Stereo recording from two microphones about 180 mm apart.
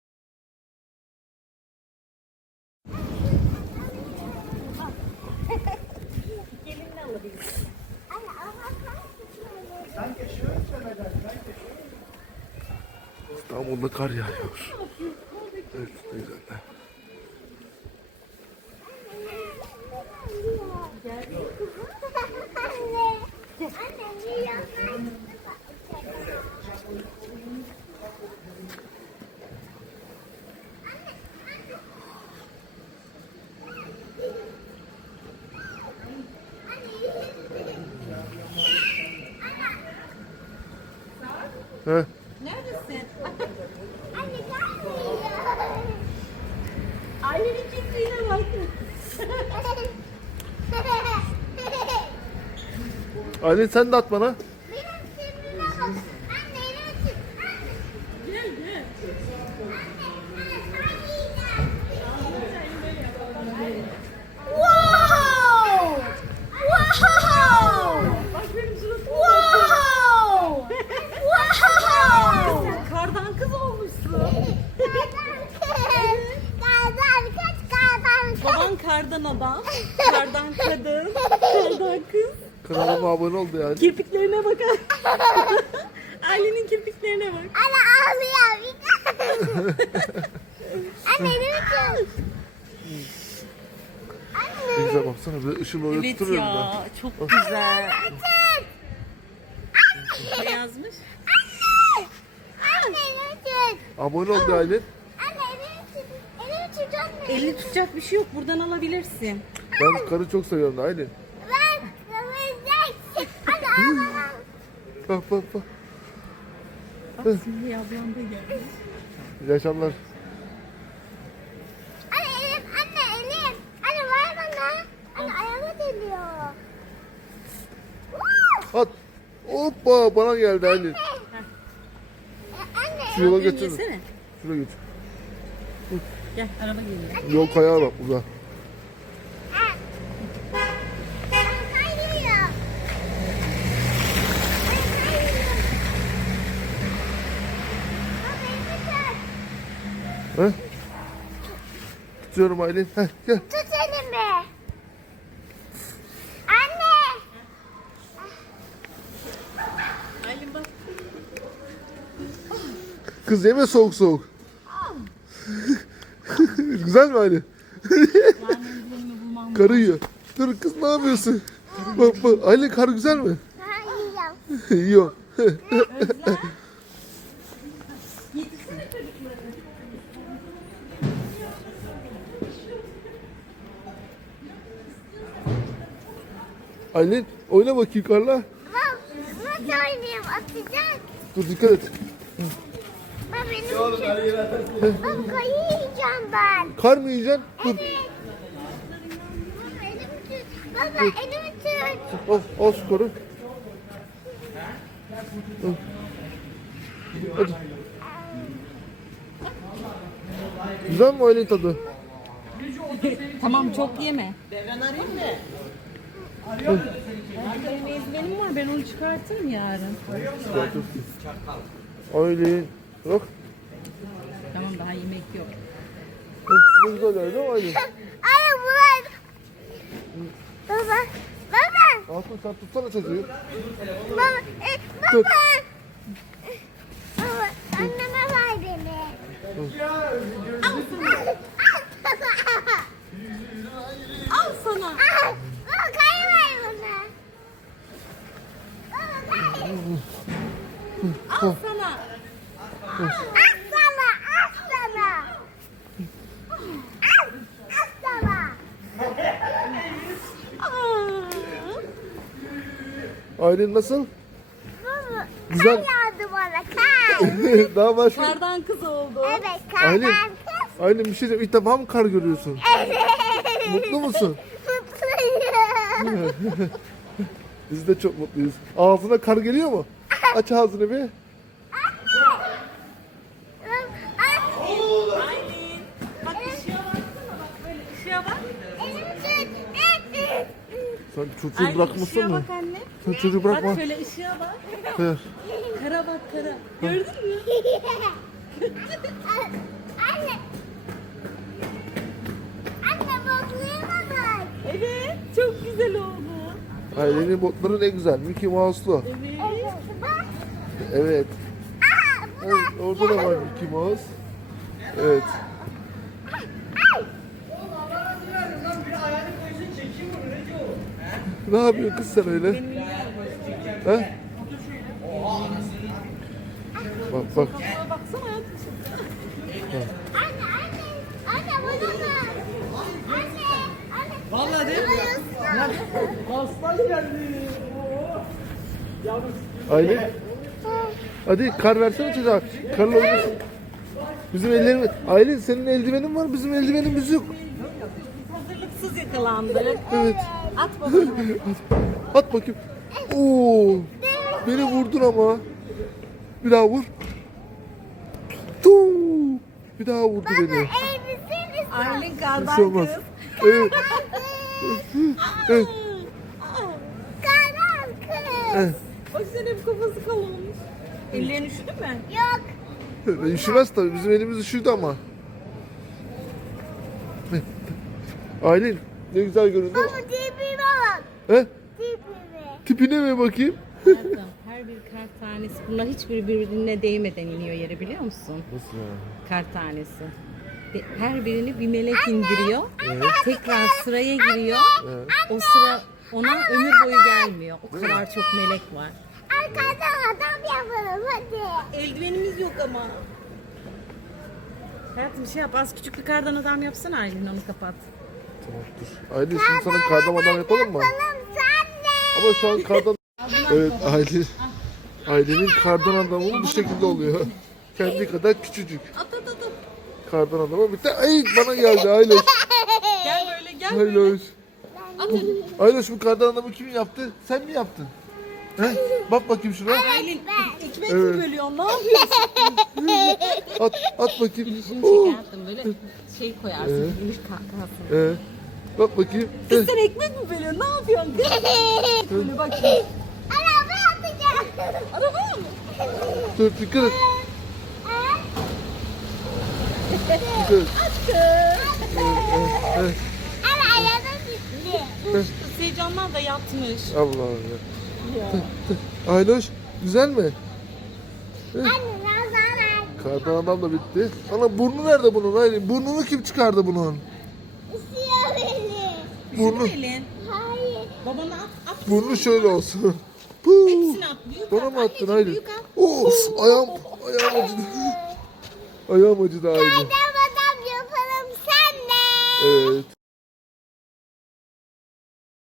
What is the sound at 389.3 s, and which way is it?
A woman's voice, 40° right (ahead or behind).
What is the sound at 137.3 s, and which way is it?
Speech, 15° right (ahead or behind).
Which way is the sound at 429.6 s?
20° right (ahead or behind).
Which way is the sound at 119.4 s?
10° right (ahead or behind).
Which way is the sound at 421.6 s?
35° right (ahead or behind).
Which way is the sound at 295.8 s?
65° left (ahead or behind).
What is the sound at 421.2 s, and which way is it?
Speech, 55° right (ahead or behind).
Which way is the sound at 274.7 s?
5° right (ahead or behind).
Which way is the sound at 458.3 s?
5° right (ahead or behind).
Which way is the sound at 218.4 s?
50° left (ahead or behind).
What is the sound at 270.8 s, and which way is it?
A man's voice, 15° right (ahead or behind).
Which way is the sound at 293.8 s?
50° left (ahead or behind).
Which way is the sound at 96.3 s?
50° right (ahead or behind).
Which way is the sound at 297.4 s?
40° left (ahead or behind).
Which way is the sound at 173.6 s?
10° right (ahead or behind).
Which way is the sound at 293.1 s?
45° left (ahead or behind).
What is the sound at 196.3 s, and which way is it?
A child's voice, 10° right (ahead or behind).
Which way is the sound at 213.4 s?
30° left (ahead or behind).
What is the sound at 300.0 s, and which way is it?
Children playing, 30° left (ahead or behind).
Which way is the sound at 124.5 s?
30° right (ahead or behind).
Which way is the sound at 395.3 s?
75° right (ahead or behind).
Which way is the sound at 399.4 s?
Centre (ahead or behind).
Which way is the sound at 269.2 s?
5° right (ahead or behind).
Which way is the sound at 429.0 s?
Centre (ahead or behind).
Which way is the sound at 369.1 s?
30° right (ahead or behind).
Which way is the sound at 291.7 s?
35° left (ahead or behind).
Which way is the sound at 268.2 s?
30° left (ahead or behind).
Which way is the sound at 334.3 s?
55° right (ahead or behind).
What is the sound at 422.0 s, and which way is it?
Baby laughter, 15° right (ahead or behind).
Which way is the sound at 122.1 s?
20° right (ahead or behind).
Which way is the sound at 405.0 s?
75° right (ahead or behind).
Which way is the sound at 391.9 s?
5° right (ahead or behind).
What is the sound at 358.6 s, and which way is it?
A child's voice, 15° right (ahead or behind).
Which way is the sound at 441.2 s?
Centre (ahead or behind).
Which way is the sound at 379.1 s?
5° right (ahead or behind).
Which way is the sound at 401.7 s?
65° right (ahead or behind).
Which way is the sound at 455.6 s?
15° right (ahead or behind).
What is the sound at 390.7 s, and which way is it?
Speech, 45° right (ahead or behind).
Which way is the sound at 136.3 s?
90° right.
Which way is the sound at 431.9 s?
5° right (ahead or behind).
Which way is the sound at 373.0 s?
Centre (ahead or behind).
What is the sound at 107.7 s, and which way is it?
Speech, 90° right.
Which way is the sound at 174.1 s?
10° right (ahead or behind).